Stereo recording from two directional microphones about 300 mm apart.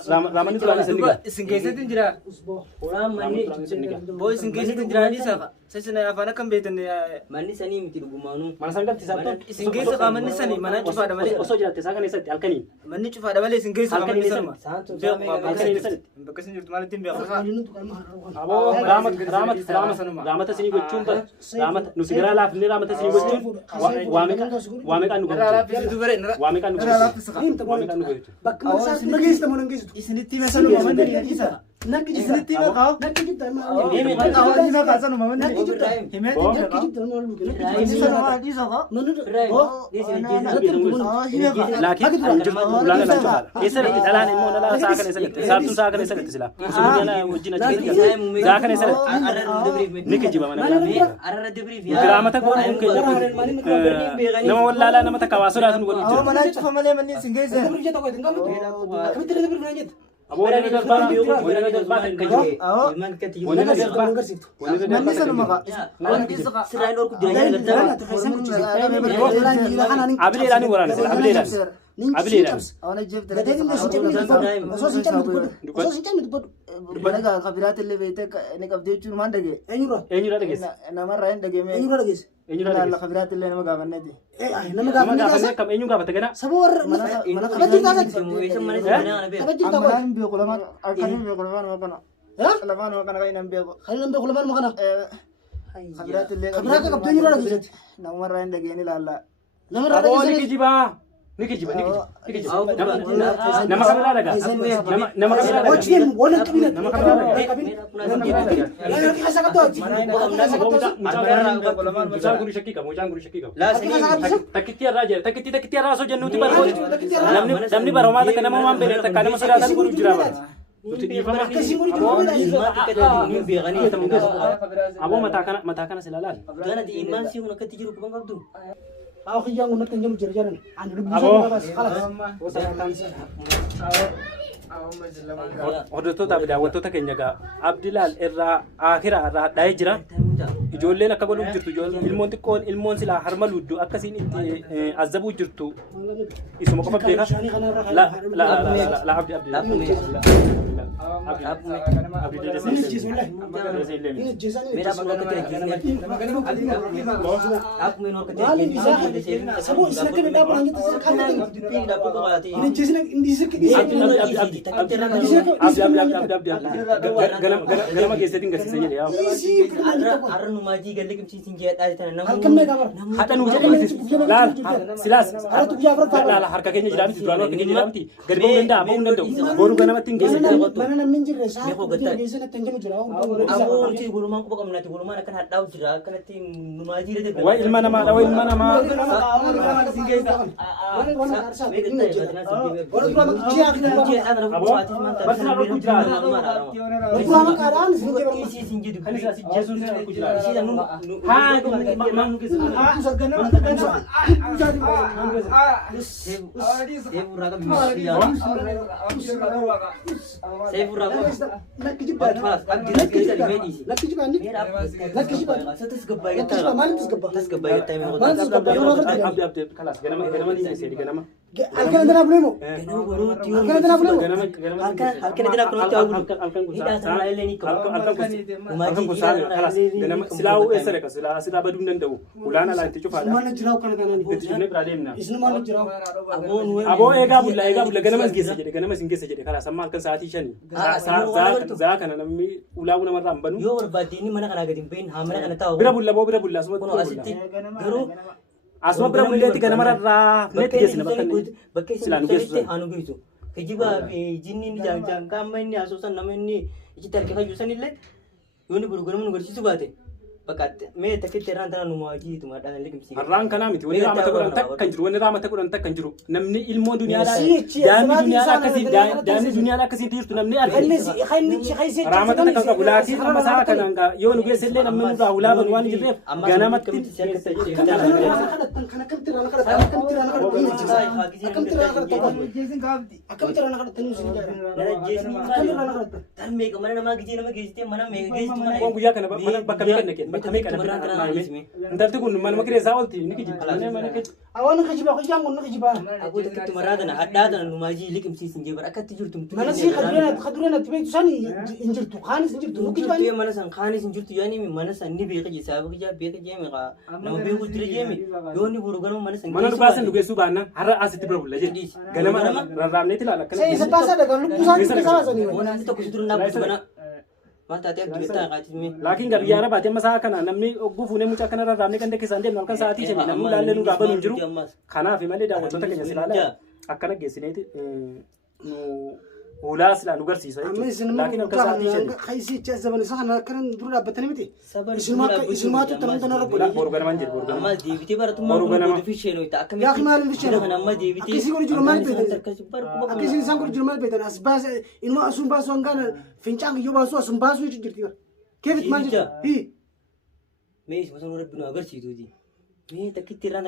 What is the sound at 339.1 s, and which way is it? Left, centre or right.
A man's voice, centre.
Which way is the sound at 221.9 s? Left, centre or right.
Centre.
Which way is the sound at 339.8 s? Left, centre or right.
Centre.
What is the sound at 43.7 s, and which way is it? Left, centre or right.
A man's voice, centre.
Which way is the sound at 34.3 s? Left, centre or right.
Centre.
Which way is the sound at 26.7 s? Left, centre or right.
Centre.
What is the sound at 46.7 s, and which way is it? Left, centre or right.
Speech, centre.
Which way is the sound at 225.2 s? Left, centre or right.
Centre.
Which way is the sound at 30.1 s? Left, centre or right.
Centre.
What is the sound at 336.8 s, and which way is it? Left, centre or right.
A man's voice, centre.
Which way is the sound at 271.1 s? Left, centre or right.
Centre.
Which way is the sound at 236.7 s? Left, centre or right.
Centre.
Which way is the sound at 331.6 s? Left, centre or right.
Centre.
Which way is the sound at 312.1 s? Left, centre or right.
Centre.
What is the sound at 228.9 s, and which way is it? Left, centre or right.
Speech, centre.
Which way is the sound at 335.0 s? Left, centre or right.
Centre.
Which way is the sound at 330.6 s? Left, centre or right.
Centre.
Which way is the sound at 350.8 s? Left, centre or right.
Left.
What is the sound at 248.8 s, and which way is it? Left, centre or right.
A man's voice, centre.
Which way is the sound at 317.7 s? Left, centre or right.
Centre.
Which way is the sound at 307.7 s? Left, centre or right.
Centre.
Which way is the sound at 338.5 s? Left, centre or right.
Centre.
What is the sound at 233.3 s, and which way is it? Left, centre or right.
A man's voice, right.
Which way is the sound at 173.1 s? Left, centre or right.
Centre.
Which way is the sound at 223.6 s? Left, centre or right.
Centre.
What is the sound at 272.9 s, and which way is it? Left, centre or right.
A man's voice, centre.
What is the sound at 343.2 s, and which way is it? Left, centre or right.
Speech, centre.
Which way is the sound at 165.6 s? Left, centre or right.
Centre.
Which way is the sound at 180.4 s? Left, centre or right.
Centre.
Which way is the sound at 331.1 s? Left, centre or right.
Centre.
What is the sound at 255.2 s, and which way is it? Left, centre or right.
A man's voice, centre.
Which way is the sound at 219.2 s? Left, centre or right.
Centre.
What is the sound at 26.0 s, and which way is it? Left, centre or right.
Speech, centre.